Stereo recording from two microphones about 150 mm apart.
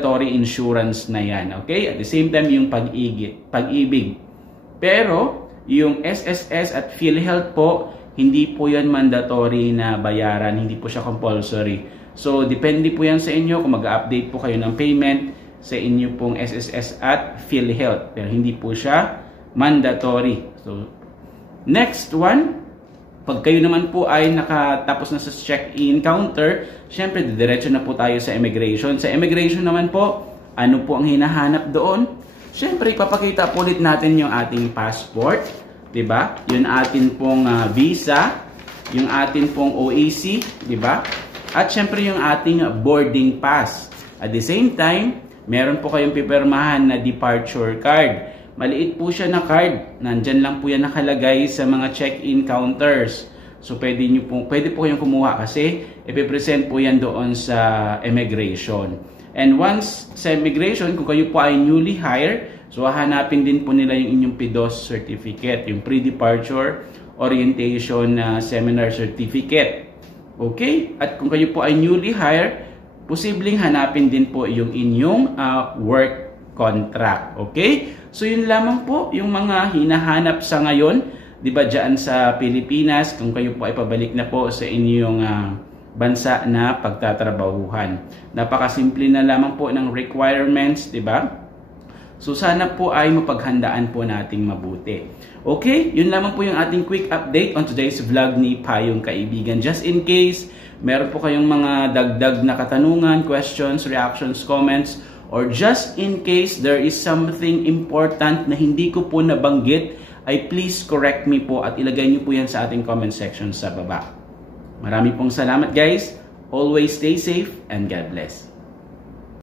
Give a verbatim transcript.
insurance na yan. Okay? At the same time, yung pag-ibig. pag-ibig. Pero, yung S S S at PhilHealth po, hindi po yan mandatory na bayaran. Hindi po siya compulsory. So, depende po yan sa inyo kung mag-update po kayo ng payment sa inyo pong S S S at PhilHealth. Pero hindi po siya mandatory. So, next one, pag kayo naman po ay nakatapos na sa check-in counter, syempre, diretso na po tayo sa immigration. Sa immigration naman po, ano po ang hinahanap doon? Syempre, ipapakita po ulit natin yung ating passport, diba? Yung atin pong uh, visa, yung atin pong O A C, diba? At syempre, yung ating boarding pass. At the same time, meron po kayong pipirmahan na departure card. Maliit po siya na card. Nandyan lang po yan nakalagay sa mga check-in counters. So, pwede, nyo po, pwede po kayong kumuha kasi ipipresent po yan doon sa immigration. And once sa immigration, kung kayo po ay newly hired, so hahanapin din po nila yung inyong P D O S certificate, yung Pre-Departure Orientation uh, Seminar Certificate. Okay? At kung kayo po ay newly hired, posibleng hanapin din po yung inyong uh, work contract. Okay? So, yun lamang po yung mga hinahanap sa ngayon. Diba dyan sa Pilipinas, kung kayo po ay pabalik na po sa inyong uh, bansa na pagtatrabahuhan. Napakasimple na lamang po ng requirements, diba? So, sana po ay mapaghandaan po nating mabuti. Okay? Yun lamang po yung ating quick update on today's vlog ni Payong Kaibigan. Just in case, meron po kayong mga dagdag na katanungan, questions, reactions, comments, or just in case there is something important na hindi ko po nabanggit, ay please correct me po at ilagay niyo po yan sa ating comment section sa baba. Marami pong salamat guys. Always stay safe and God bless.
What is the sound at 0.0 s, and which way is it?
Speech, 5° left (ahead or behind).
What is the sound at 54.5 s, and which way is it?
Speech, 10° left (ahead or behind).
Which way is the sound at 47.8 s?
10° left (ahead or behind).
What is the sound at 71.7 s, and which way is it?
Speech, 10° left (ahead or behind).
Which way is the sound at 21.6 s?
10° left (ahead or behind).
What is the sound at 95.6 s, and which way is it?
Speech, 10° left (ahead or behind).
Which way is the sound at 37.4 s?
10° left (ahead or behind).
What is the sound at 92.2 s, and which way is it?
Speech, 10° left (ahead or behind).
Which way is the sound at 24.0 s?
10° left (ahead or behind).